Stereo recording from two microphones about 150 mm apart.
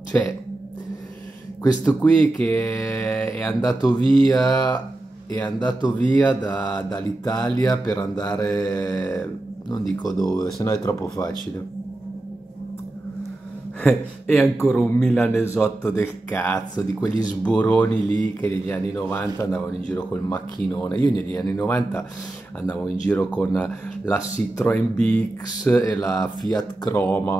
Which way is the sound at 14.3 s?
15° left (ahead or behind).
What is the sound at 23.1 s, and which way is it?
A man's voice, 10° left (ahead or behind).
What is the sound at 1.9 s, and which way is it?
Speech, 10° left (ahead or behind).